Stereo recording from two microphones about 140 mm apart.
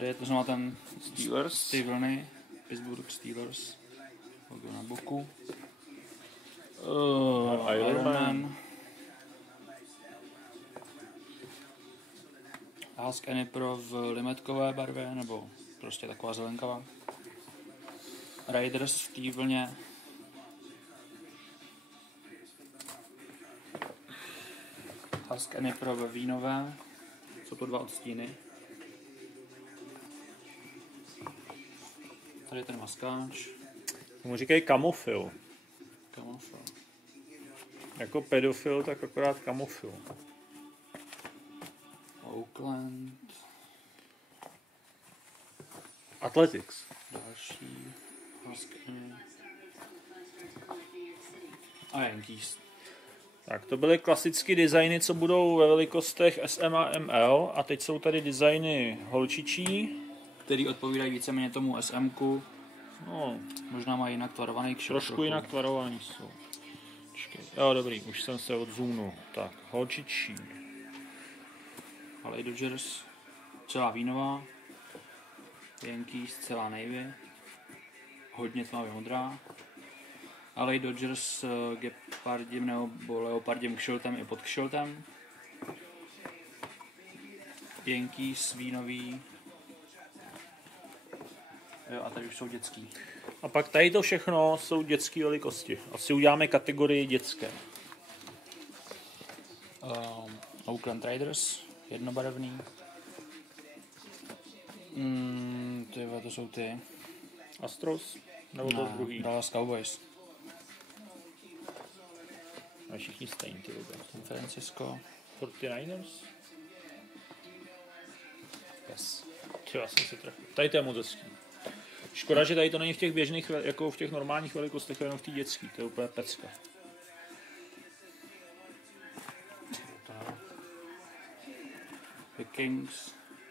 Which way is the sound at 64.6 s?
Centre (ahead or behind).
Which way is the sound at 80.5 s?
50° left (ahead or behind).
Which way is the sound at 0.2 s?
55° left (ahead or behind).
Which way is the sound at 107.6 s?
Centre (ahead or behind).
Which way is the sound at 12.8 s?
55° left (ahead or behind).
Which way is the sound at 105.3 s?
45° left (ahead or behind).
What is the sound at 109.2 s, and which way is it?
Speech, 55° left (ahead or behind).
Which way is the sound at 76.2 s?
60° left (ahead or behind).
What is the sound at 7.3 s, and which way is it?
Speech, centre (ahead or behind).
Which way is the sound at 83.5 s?
60° left (ahead or behind).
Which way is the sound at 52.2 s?
Centre (ahead or behind).